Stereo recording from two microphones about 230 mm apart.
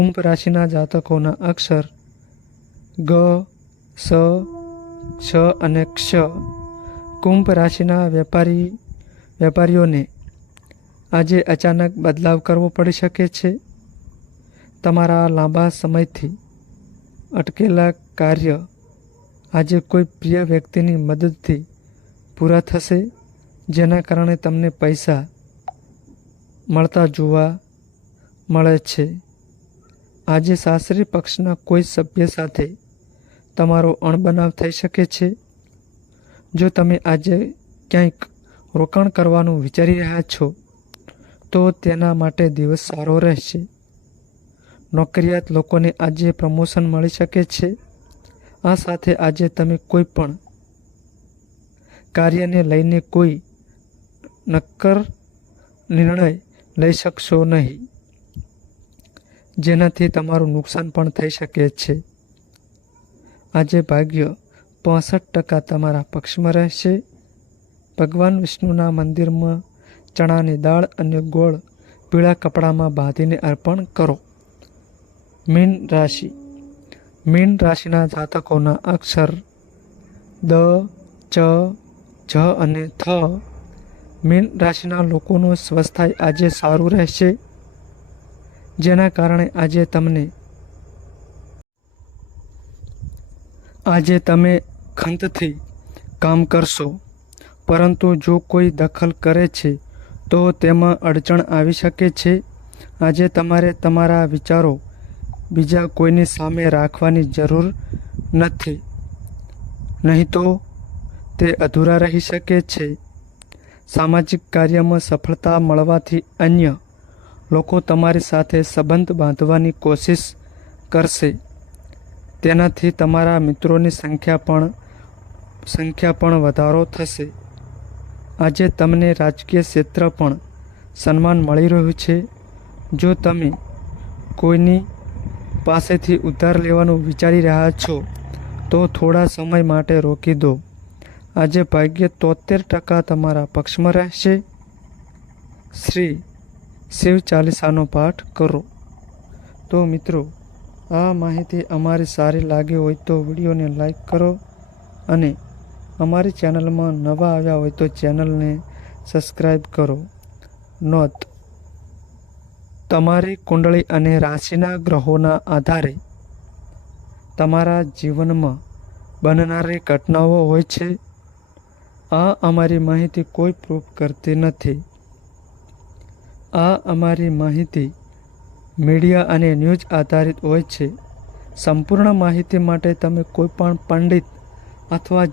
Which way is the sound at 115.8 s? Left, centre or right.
Left.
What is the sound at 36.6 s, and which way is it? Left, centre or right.
Speech, left.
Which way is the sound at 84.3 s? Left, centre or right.
Left.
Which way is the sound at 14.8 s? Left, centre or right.
Left.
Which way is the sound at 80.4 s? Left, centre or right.
Left.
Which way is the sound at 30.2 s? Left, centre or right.
Left.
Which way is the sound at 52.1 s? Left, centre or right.
Left.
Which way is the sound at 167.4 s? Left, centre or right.
Left.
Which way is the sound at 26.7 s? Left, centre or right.
Left.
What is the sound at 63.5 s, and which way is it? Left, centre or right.
Speech, left.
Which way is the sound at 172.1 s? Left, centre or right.
Left.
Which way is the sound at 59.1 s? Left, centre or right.
Left.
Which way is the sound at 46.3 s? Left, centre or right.
Left.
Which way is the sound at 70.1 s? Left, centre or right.
Left.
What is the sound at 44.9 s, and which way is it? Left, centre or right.
Speech, left.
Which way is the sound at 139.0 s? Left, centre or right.
Left.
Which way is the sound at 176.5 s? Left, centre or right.
Left.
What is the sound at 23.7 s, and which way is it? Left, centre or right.
Speech, left.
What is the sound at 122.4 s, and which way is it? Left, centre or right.
Speech, left.